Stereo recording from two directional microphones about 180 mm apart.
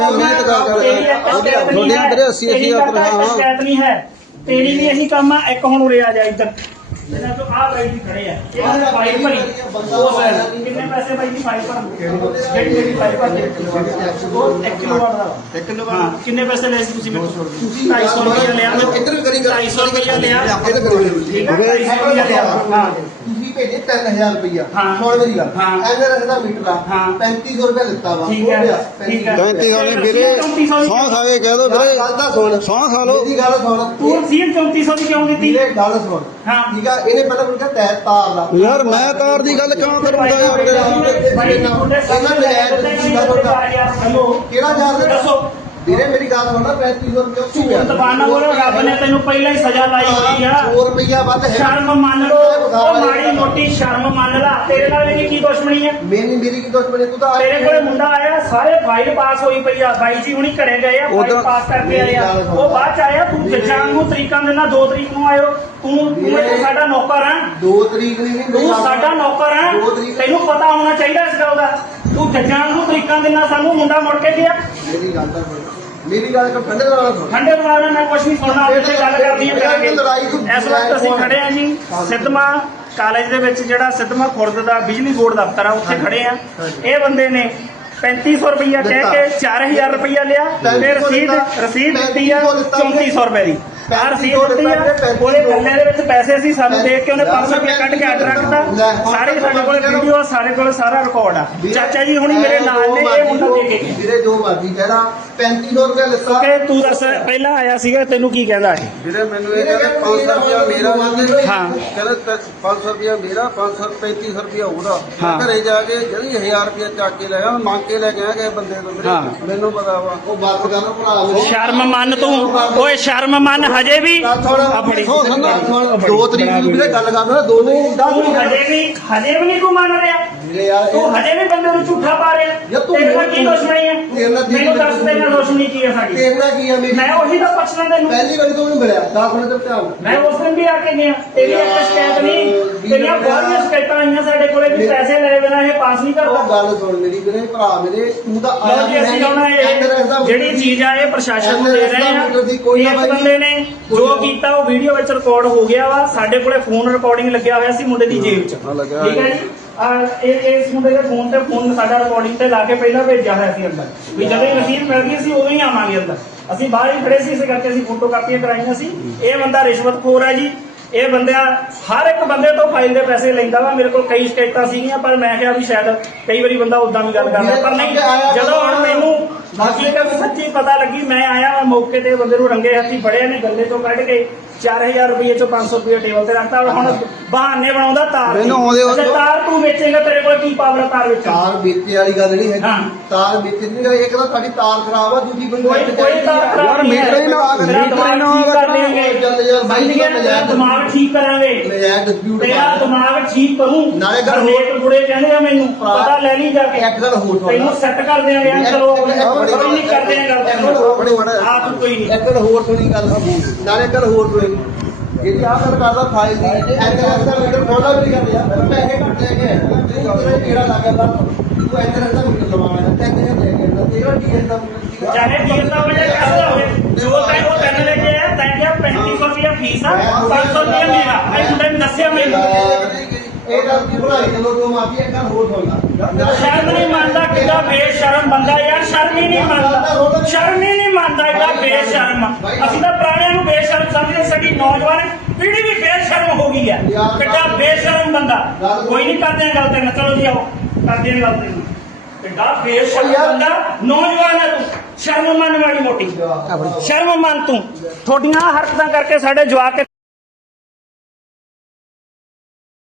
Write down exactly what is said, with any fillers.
ਸ਼ਿਕਾਇਤ ਨਹੀਂ ਹੈ ਤੇਰੀ ਵੀ ਇਹੀ ਕੰਮ ਆ। ਇੱਕ ਹੁਣ ਉਰੇ ਆ ਜਾ ਇੱਧਰ ਇਹਨਾਂ ਤੋਂ ਆਹ ਬਾਈ ਜੀ ਖੜੇ ਆ ਇਹ ਫਾਈਲ ਭਰੀ ਕਿੰਨੇ ਪੈਸੇ ਬਾਈ ਦੀ ਫਾਈਲ ਭਰਨ ਜਿਹੜੀ ਜਿਹੜੀ ਫਾਈਲ ਭਰਦੇ ਉਹ ਇੱਕ ਕਿਲੋਵਾਟ ਦਾ ਇੱਕ ਕਿਲੋਵਾਟ ਕਿੰਨੇ ਪੈਸੇ ਲਏ ਸੀ ਤੁਸੀਂ ਮੈਨੂੰ ਢਾਈ ਸੌ ਰੁਪਇਆ ਲਿਆ ਇੱਧਰ ਵੀ ਕਰੀ ਢਾਈ ਸੌ ਰੁਪਇਆ ਲਿਆ ਇਹ ਤਾਂ ਕਰੋ ਠੀਕ ਹੈ ਢਾਈ ਸੌ ਰੁਪਇਆ ਲਿਆ ਹਾਂ ਤੁਸੀਂ ਭੇਜੇ ਤਿੰਨ ਹਜ਼ਾਰ ਰੁਪਇਆ ਸੁਣ ਮੇਰੀ ਗੱਲ ਐਵੇਂ ਰੱਖਦਾ ਮੀਟਰ ਦਾ ਪੈਂਤੀ ਸੌ ਰੁਪਇਆ ਲਿੱਤਾ ਵਾ ਠੀਕ ਹੈ ਠੀਕ ਹੈ ਪੈਂਤੀ ਸੌ ਵੀਰੇ ਸੌ ਖਾਵੇ ਕਹਿ ਦੋ ਵੀਰੇ ਗੱਲ ਤਾਂ ਸੁਣ ਸੌ ਖਾ ਲਓ ਇਹਦੀ ਗੱਲ ਸੁਣ ਤੂੰ ਸੀਲ ਚੌਂਤੀ ਸੌ ਦੀ ਕਿਉਂ ਦਿੱਤੀ ਇਹ ਗੱਲ ਸੁਣ ਹਾਂ ਠੀਕ ਆ ਇਹਨੇ ਪਹਿਲਾਂ ਮੈਨੂੰ ਕਿਹਾ ਤੈਅ ਤਾਰ ਲਾ ਯਾਰ ਮੈਂ ਤਾਰ ਦੀ ਗੱਲ ਕਿਉਂ ਕਰੂੰਗਾ ਯਾਰ ਕਿਹੜਾ ਯਾਰ ਦੱਸੋ ਵੀਰੇ ਮੇਰੀ ਗੱਲ ਸੁਣਨਾ ਪੈਂਤੀ ਸੌ ਰੁਪਏ ਝੂਠ ਦਬਾਨਾ ਬੋਲੋ ਰੱਬ ਨੇ ਤੈਨੂੰ ਪਹਿਲਾਂ ਹੀ ਸਜ਼ਾ ਲਾਈ ਹੋਈ ਆ ਸੌ ਰੁਪਇਆ ਵੱਧ ਹੈ ਸ਼ਰਮ ਮੰਨ ਲੋ ਉਹ ਮਾੜੀ ਮੋਟੀ ਸ਼ਰਮ ਮੰਨ ਲਾ ਤੇਰੇ ਨਾਲ ਵੀ ਕੀ ਦੁਸ਼ਮਣੀ ਹੈ ਮੇਰੀ ਮੇਰੀ ਕੀ ਦੁਸ਼ਮਣੀ ਤੂੰ ਤਾਂ ਤੇਰੇ ਕੋਲੇ ਮੁੰਡਾ ਆਇਆ ਸਾਰੇ ਫਾਈਲ ਪਾਸ ਹੋਈ ਪਈ ਆ ਬਾਈ ਜੀ ਹੁਣੀ ਘਰੇ ਗਏ ਆ ਫਾਈਲ ਪਾਸ ਕਰਕੇ ਆਏ ਆ ਉਹ ਬਾਅਦ ਚ ਆਇਆ ਤੂੰ ਜੱਜਾਂ ਨੂੰ ਤਰੀਕਾਂ ਦੇ ਨਾਲ ਦੋ ਤਰੀਕ ਨੂੰ ਆਇਓ ਤੂੰ ਤੂੰ ਸਾਡਾ ਨੌਕਰ ਆ ਦੋ ਤਰੀਕ ਨਹੀਂ ਤੂੰ ਸਾਡਾ ਨੌਕਰ ਆ ਤੈਨੂੰ ਪਤਾ ਹੋਣਾ ਚਾਹੀਦਾ ਇਸ ਗੱਲ ਦਾ ਤੂੰ ਜੱਜਾਂ ਨੂੰ ਤਰੀਕਾਂ ਦੇ ਨਾਲ ਸਾਨੂੰ ਮੁੰਡਾ ਮੁੜ ਕੇ ਗਿਆ ਮੇਰੀ ਗੱਲ ਤਾਂ ਮੇਰੀ ਗੱਲ ਕੋ ਠੰਡੇ ਨਾਲ ਠੰਡੇ ਨਾਲ ਮੈਂ ਕੁਝ ਨਹੀਂ ਸੁਣਨਾ ਇੱਥੇ ਗੱਲ ਕਰਦੀ ਹੈ ਇਸ ਵਕਤ ਅਸੀਂ ਖੜੇ ਆ ਜੀ ਸਿੱਧਵਾਂ ਕਾਲਜ ਦੇ ਵਿੱਚ ਜਿਹੜਾ ਸਿੱਧਵਾਂ ਖੁਰਦ ਦਾ ਬਿਜਲੀ ਬੋਰਡ ਦਫ਼ਤਰ ਆ ਉੱਥੇ ਖੜੇ ਆ ਇਹ ਬੰਦੇ ਨੇ पैंती सौ रुपया कह के चार हजार रुपया लिया रसीद रसीद दी है चौंती सौ रुपए की रसीद दी है गले पैसे सी सानू देख के उन्हें पांच सौ रुपया कट के अड रखता सारे साडे कोल वीडियो सारे कोल सारा रिकॉर्ड आ चाचा जी हुणी मेरे नाल ने ये मुंडा दे के ਵੀਰੇ ਜੋ ਮਰਜ਼ੀ ਕਹਿਣਾ पैंती सौ रुपया ਲਿੱਤਾ ਕਿ ਤੂੰ ਦੱਸ ਪਹਿਲਾਂ ਆਇਆ ਸੀਗਾ ਤੈਨੂੰ ਕੀ ਕਹਿੰਦਾ ਹੈ ਵੀਰੇ ਮੈਨੂੰ ਇਹ ਕਹਿੰਦਾ पांच सौ रुपया ਮੇਰਾ ਮੰਗਦੇ ਹਾਂ ਕਹਿੰਦਾ पांच सौ रुपया ਮੇਰਾ पांच सौ पैंतीस सौ रुपया ਉਹਦਾ ਘਰੇ ਜਾ ਕੇ ਜਿਹੜੀ ਹਜ਼ਾਰ ਰੁਪਇਆ ਚੱਕ ਕੇ ਲੈ ਆ ਮੰਗ ਕੇ ਲੈ ਗਿਆ ਕਿ ਬੰਦੇ ਤੋਂ ਵੀਰੇ ਮੈਨੂੰ ਪਤਾ ਵਾ ਉਹ ਬਾਤ ਕਰਨ ਭਰਾ ਸ਼ਰਮ ਮੰਨ ਤੂੰ ਓਏ ਸ਼ਰਮ ਮੰਨ ਹਜੇ ਵੀ ਆਪਣੀ ਦੋ ਤਰੀਕ ਨੂੰ ਵੀਰੇ ਗੱਲ ਕਰਦਾ ਦੋ ਤਰੀਕ ਦਾ ਹਜੇ ਵੀ ਹਜੇ ਵੀ ਨਹੀਂ ਤੂੰ ਮੰਨ ਰਿਹਾ ਵੀਰੇ ਯਾਰ ਤੂੰ ਹਜੇ ਵੀ ਬੰਦੇ ਨੂੰ ਝੂਠਾ ਪਾ ਰਿਹਾ ਤੇਰੇ ਨਾਲ ਕੀ ਦੁਸ਼ਮਣੀ ਹੈ ਮੈਨੂੰ ਦੱਸ ਤੇਰੇ ਨਾਲ ਦੁਸ਼ਮਣੀ ਕੀ ਹੈ ਸਾਡੀ ਤੇਰੇ ਨਾਲ ਕੀ ਹੈ ਮੇਰੀ ਮੈਂ ਉਹੀ ਤਾਂ ਪੁੱਛਣਾ ਤੈਨੂੰ ਪਹਿਲੀ ਵਾਰੀ ਤੋਂ ਮੈਨੂੰ ਮਿਲਿਆ ਦਸ ਮਿੰਟ ਤੇ ਧਿਆਨ ਮੈਂ ਉਸ ਦਿਨ ਵੀ ਆ ਕੇ ਗਿਆ ਤੇਰੀ ਇੱਕ ਸ਼ਿਕਾਇਤ ਨਹੀਂ ਤੇਰੀਆਂ ਬਹੁਤ ਸ਼ਿਕਾਇਤਾਂ ਆਈਆਂ ਸਾਡੇ ਕੋਲੇ ਵੀ ਪੈਸੇ ਲਏ ਬਿਨਾਂ ਇਹ ਪਾਸ ਨਹੀਂ ਕਰਦਾ ਗੱਲ ਸੁਣ ਮੇਰੀ ਵੀਰੇ ਭਰਾ ਮੇਰੇ ਤੂੰ ਤਾਂ ਆਇਆ ਨਹੀਂ ਜਿਹੜੀ ਚੀਜ਼ ਆ ਇਹ ਪ੍ਰਸ਼ਾਸਨ ਨੂੰ ਦੇ ਰਹੇ ਆ ਕੋਈ ਬੰਦੇ ਨੇ ਜੋ ਕੀਤਾ ਉਹ ਵੀਡੀਓ ਵਿੱਚ ਰਿਕਾਰਡ ਹੋ ਗਿਆ ਵਾ ਸਾਡੇ ਕੋਲੇ ਫੋਨ ਰਿਕਾਰਡਿੰਗ ਲੱਗਿਆ ਹੋਇਆ ਸੀ ਮੁੰਡੇ ਦੀ ਜੇਬ 'ਚ ਠੀਕ ਹੈ ਜੀ ਇਸ ਮੁੰਡੇ ਦੇ ਫੋਨ ਤੇ ਫੋਨ ਸਾਡਾ ਰਿਕਾਰਡਿੰਗ ਤੇ ਲਾ ਕੇ ਪਹਿਲਾਂ ਭੇਜਿਆ ਹੋਇਆ ਸੀ ਅੰਦਰ ਵੀ ਜਦੋਂ ਹੀ ਰਸੀਦ ਮਿਲ ਗਈ ਸੀ ਉਦੋਂ ਹੀ ਆਵਾਂਗੇ ਅੰਦਰ ਅਸੀਂ ਬਾਹਰ ਹੀ ਖੜੇ ਸੀ ਇਸ ਕਰਕੇ ਅਸੀਂ ਫੋਟੋ ਕਾਪੀਆਂ ਕਰਾਈਆਂ ਸੀ ਇਹ ਬੰਦਾ ਰਿਸ਼ਵਤਖੋਰ ਹੈ ਜੀ ਇਹ ਬੰਦਾ ਹਰ ਇੱਕ ਬੰਦੇ ਤੋਂ ਫਾਈਲ ਦੇ ਪੈਸੇ ਲੈਂਦਾ ਵਾ ਮੇਰੇ ਕੋਲ ਕਈ ਸ਼ਿਕਾਇਤਾਂ ਸੀਗੀਆਂ ਪਰ ਮੈਂ ਕਿਹਾ ਵੀ ਸ਼ਾਇਦ ਕਈ ਵਾਰੀ ਬੰਦਾ ਉਦਾਂ ਵੀ ਗੱਲ ਕਰਦਾ ਪਰ ਨਹੀਂ ਜਦੋਂ ਹੁਣ ਮੈਨੂੰ ਹਕੀਕਤ ਸੱਚੀ ਪਤਾ ਲੱਗੀ ਮੈਂ ਆਇਆ ਮੌਕੇ ਤੇ ਬੰਦੇ ਨੂੰ ਰੰਗੇ ਹੱਥੀ ਫੜਿਆ ਨੇ ਗੱਲੇ ਤੋਂ ਕੱਢ ਕੇ ਚਾਰ ਹਜ਼ਾਰ ਰੁਪਏ ਚੋਂ ਪੰਜ ਸੌ ਰੁਪਏ ਟੇਬਲ ਤੇ ਰੱਖਤਾ ਹੁਣ ਬਹਾਨੇ ਬਣਾਉਂਦਾ ਤਾਰ ਤਾਰ ਤੂੰ ਵੇਚੇਗਾ ਤੇਰੇ ਕੋਲ ਕੀ ਪਾਵਰ ਤਾਰ ਵਿੱਚ ਤਾਰ ਵੇਚੇ ਵਾਲੀ ਗੱਲ ਨਹੀਂ ਹੈਗੀ ਤਾਰ ਵੇਚੇ ਨਹੀਂ ਇੱਕ ਤਾਂ ਸਾਡੀ ਤਾਰ ਖਰਾਬ ਆ ਦੂਜੀ ਬੰਦੇ ਕੋਈ ਤਾਰ ਖਰਾਬ ਨਹੀਂ ਮੀਟਰ ਹੀ ਨਾ ਮੀਟਰ ਹੀ ਨਾ ਬਾਈ ਦਿਮਾਗ ਠੀਕ ਕਰਾਂਗੇ ਤੇਰਾ ਦਿਮਾਗ ਠੀਕ ਕਰੂੰ ਨਾਲੇ ਗੱਲ ਹੋਰ ਬੁੜੇ ਕਹਿੰਦੇ ਆ ਮੈਨੂੰ ਪਤਾ ਲੈ ਲਈ ਜਾ ਕੇ ਇੱਕ ਗੱਲ ਹੋਰ ਤੈਨੂੰ ਸੈੱਟ ਕਰ ਦਿਆਂਗੇ ਚਲੋ ਕੋਈ ਨਹੀਂ ਕਰਦੇ ਗੱਲ ਆਪ ਕੋਈ ਨਹੀਂ ਇੱਕ ਗੱਲ ਹੋਰ ਸੁਣੀ ਗੱਲ ਨਾਲੇ ਗੱਲ ਹੋਰ ਸੁਣੀ ਜਿਹੜੀ ਆਹ ਗੱਲ ਕਰਦਾ ਫਾਈਲ ਦੀ ਐਨਐਸ ਦਾ ਮੀਟਰ ਖੋਲਾ ਵੀ ਕਰ ਲਿਆ ਪੈਸੇ ਕੱਟ ਲੈ ਕੇ ਤੇਰਾ ਕਿਹੜਾ ਲੱਗ ਗਿਆ ਤੂੰ ਐਨਐਸ ਦਾ ਮੀਟਰ ਲਵਾਉਣਾ ਤਿੰਨ ਹਜ਼ਾਰ ਲੈ ਕੇ ਤੇਰਾ ਡੀਐਸ ਦਾ ਮੀਟਰ ਚਾਹੇ ਡੀਐਸ ਦਾ ਵਜਾ ਕਰਦਾ ਹੋਵੇ ਜੋ ਤੈਨੂੰ ਉਹ ਤਿੰਨ ਲੈ ਕੇ ਆਇਆ ਤੈਨੂੰ ਕਿਹਾ ਪੈਂਤੀ ਸੌ ਰੁਪਇਆ ਫੀਸ ਆ ਪੰਜ ਸੌ ਰੁਪਇਆ ਮੇਰਾ ਇਹ ਮੁੰਡੇ ਨੇ ਦੱਸਿਆ ਮੈਨੂੰ ਇਹ ਗੱਲ ਕੀ ਬਣਾਈ ਚਲੋ ਜੋ ਮਾਫੀ ਇੱਕ ਗੱਲ ਹੋਰ ਸੁਣਦਾ ਸ਼ਰਮ ਨਹੀਂ ਮੰਨਦਾ ਕਿੱਡਾ ਬੇਸ਼ਰਮ ਬੰਦਾ ਯਾਰ ਸ਼ਰਮ ਹੀ ਨਹੀਂ ਮੰਨਦਾ ਸ਼ਰਮ ਹੀ ਨਹੀਂ ਮੰਨਦਾ ਇਹਦਾ ਬੇਸ਼ਰਮ ਅਸੀਂ ਤਾਂ ਪੁਰਾਣਿਆਂ ਨੂੰ ਬੇਸ਼ਰਮ ਸਮਝਦੇ ਸਾਡੀ ਨੌਜਵਾਨ ਪੀੜ੍ਹੀ ਵੀ ਬੇਸ਼ਰਮ ਹੋ ਗਈ ਹੈ ਕਿੱਡਾ ਬੇਸ਼ਰਮ ਬੰਦਾ ਕੋਈ ਨਹੀਂ ਕਰਦੇ ਗੱਲ ਤੇ ਚਲੋ ਜੀ ਆਓ ਕਰਦੇ ਗੱਲ ਤੇ ਕਿੱਡਾ ਬੇਸ਼ਰਮ ਬੰਦਾ ਨੌਜਵਾਨ ਹੈ ਤੂੰ ਸ਼ਰਮ ਮੰਨ ਵਾਲੀ ਮੋਟੀ ਸ਼ਰਮ ਮੰਨ ਤੂੰ ਤੁਹਾਡੀਆਂ ਹਰਕਤਾਂ ਕਰਕੇ ਸਾਡੇ ਜਵਾਕ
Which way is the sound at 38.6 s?
40° left (ahead or behind).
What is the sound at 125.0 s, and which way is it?
A man's voice, 35° left (ahead or behind).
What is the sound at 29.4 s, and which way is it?
A man's voice, 45° left (ahead or behind).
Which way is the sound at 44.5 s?
20° left (ahead or behind).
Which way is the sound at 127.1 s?
Centre (ahead or behind).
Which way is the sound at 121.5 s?
5° right (ahead or behind).